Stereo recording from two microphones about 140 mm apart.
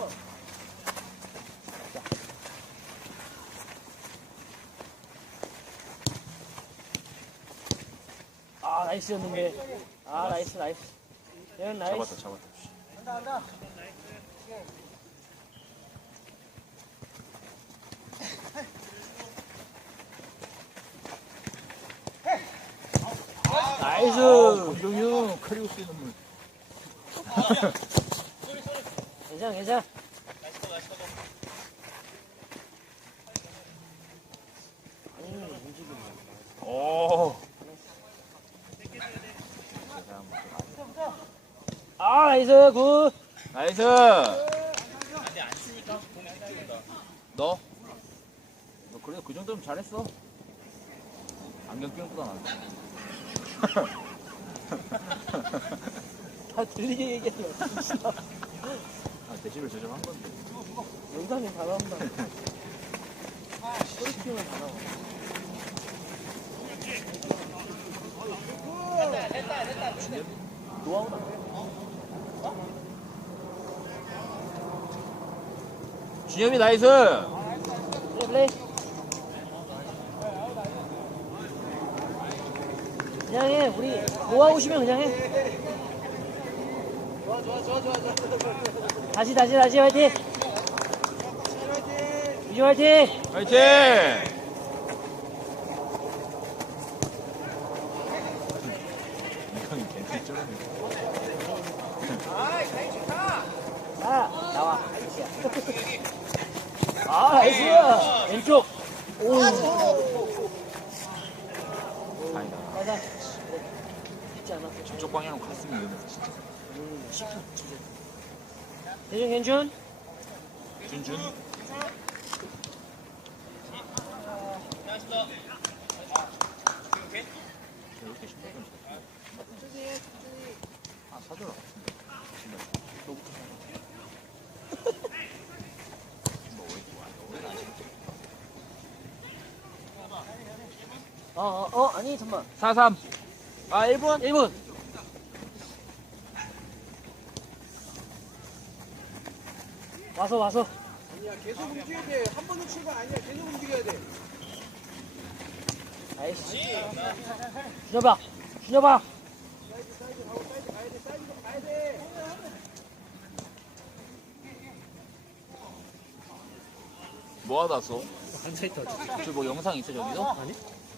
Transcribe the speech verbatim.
아 나이스였는데. 아 나이스 나이스. 얘는 나이스. 잡았다 잡았다. 간다 간다. 나이스. 고정형 카리우스의 눈물. 괜찮아 괜찮아. 오. 아 나이스 굿. 나이스. 근데 안 쓰니까 공이 안 찍는다. 너? 너 그래도 그 정도면 잘했어. 안경 끼는 것보다 낫다. 다 들리게 얘기하냐 진짜. 아 데시벨 조정한 건데. 영상이 다 나온다. 소리 키우면 다 나와. 됐다 됐다 됐다. 노하우다. 어? 준엽이 나이스. 플레이. 그냥 해. 우리 노하우 오시면 그냥 해. 좋아 좋아 좋아 좋아 좋아. 다시 다시 다시 화이팅. 이제 화이팅. 화이팅. 아, 나와. 아, 나이스. 왼쪽. 오. 아니다. 가자. 쉽지 않았어. 저쪽 방향으로 갔으면 위험했어, 진짜. 음, 쉽다, 진짜. 대준, 괜춘? 준준? 나이스. 이렇게? 이렇게 쉽다. 아, 사줘라. 너부터 사줘. 어, 어, 어, 아니, 잠깐만. 사 삼. 아, 일 분? 일 분. 와서, 와서. 아니야, 계속 움직여야 돼. 한 번도 출발 아니야. 계속 움직여야 돼. 나이스. 준엽아, 준엽아. 사이드, 사이드 가고, 사이드 가야 돼. 사이드로 가야 돼. 뭐 하다 왔어? 앉아있다. 저 뭐 영상 있어, 저기도? 아니?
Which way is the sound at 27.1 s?
45° left (ahead or behind).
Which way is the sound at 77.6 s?
15° left (ahead or behind).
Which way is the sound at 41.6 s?
15° right (ahead or behind).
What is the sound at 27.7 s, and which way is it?
Clip-clop, 35° left (ahead or behind).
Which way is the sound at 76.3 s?
Centre (ahead or behind).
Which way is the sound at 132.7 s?
Centre (ahead or behind).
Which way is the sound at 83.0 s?
15° right (ahead or behind).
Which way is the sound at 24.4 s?
10° right (ahead or behind).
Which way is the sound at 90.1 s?
50° right (ahead or behind).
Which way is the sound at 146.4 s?
90° right.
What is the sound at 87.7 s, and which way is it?
Speech, 55° right (ahead or behind).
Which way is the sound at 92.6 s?
15° right (ahead or behind).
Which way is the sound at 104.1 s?
20° right (ahead or behind).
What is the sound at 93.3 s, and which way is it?
Speech, centre (ahead or behind).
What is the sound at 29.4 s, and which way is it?
Speech, 15° right (ahead or behind).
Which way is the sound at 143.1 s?
20° right (ahead or behind).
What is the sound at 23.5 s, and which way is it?
Basketball bounce, 15° right (ahead or behind).